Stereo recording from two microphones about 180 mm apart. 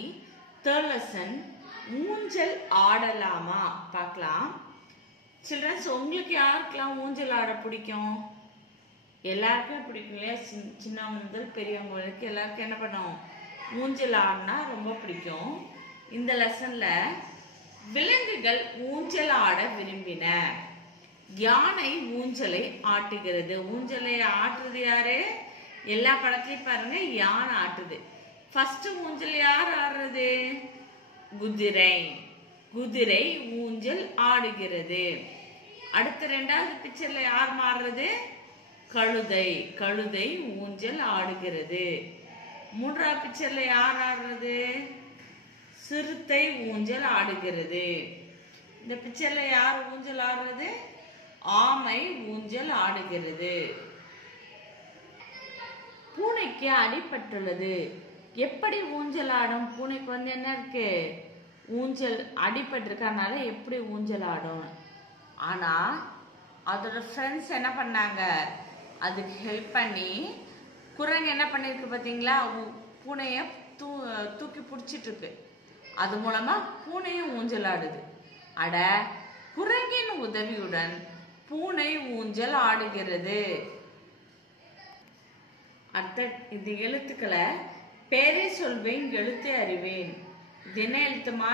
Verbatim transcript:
Third lesson, ஊஞ்சல் ஆடலாமா பார்க்கலாம். Children, உங்களுக்கு யாருக்கெல்லாம் ஊஞ்சல் ஆட பிடிக்கும்? எல்லாருக்கும் பிடிக்கும் இல்லையா? சின்னவங்க முதல் பெரியவங்க வரைக்கும் எல்லாருக்கும் என்ன பண்ணுவோம்? ஊஞ்சல் ஆடினா ரொம்ப பிடிக்கும். இந்த லெசன்ல விலங்குகள் ஊஞ்சல் ஆட விரும்பின. யானை ஊஞ்சலை ஆட்டுகிறது. ஊஞ்சலை ஆட்டுறது யாரு? எல்லா படத்தையும் பாருங்க, யானை ஆட்டுது. ஃபர்ஸ்ட் ஊஞ்சல் யார் ஆடுறது? குதிரை. குதிரை ஊஞ்சல் ஆடுகிறது. அடுத்த ரெண்டாவது பிக்சர்ல யார் மாறுறது? கழுதை. கழுதை ஊஞ்சல் ஆடுகிறது. மூன்றாவது பிக்சர்ல யார் ஆடுறது? சிறுத்தை ஊஞ்சல் ஆடுகிறது. இந்த பிக்சர்ல யார் ஊஞ்சல் ஆடுறது? ஆமை ஊஞ்சல் ஆடுகிறது. பூனைக்கு அடிபட்டுள்ளது. எப்படி ஊஞ்சல் ஆடும்? பூனைக்கு வந்து என்ன இருக்கு? ஊஞ்சல் அடிபட்டிருக்கனால எப்படி ஊஞ்சல் ஆடும்? ஆனா அதோட ஃப்ரெண்ட்ஸ் என்ன பண்ணாங்க? அதுக்கு ஹெல்ப் பண்ணி குரங்கு என்ன பண்ணிருக்கு பாத்தீங்களா? பூனைய தூ தூக்கி பிடிச்சிட்டு இருக்கு. அது மூலமா பூனையும் ஊஞ்சல் ஆடுது. அட, குரங்கின் உதவியுடன் பூனை ஊஞ்சல் ஆடுகிறது. அடுத்த இந்த எழுத்துக்களை பேரை சொல்வேன், எழுத்தை அறிவேன். இது என்ன எழுத்துமா?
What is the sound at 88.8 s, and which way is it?
A woman's voice, 30° left (ahead or behind).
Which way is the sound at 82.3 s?
20° left (ahead or behind).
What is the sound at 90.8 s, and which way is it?
A woman's voice, 35° left (ahead or behind).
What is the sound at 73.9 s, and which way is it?
A woman's voice, 20° left (ahead or behind).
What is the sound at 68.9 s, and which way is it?
A woman's voice, 20° left (ahead or behind).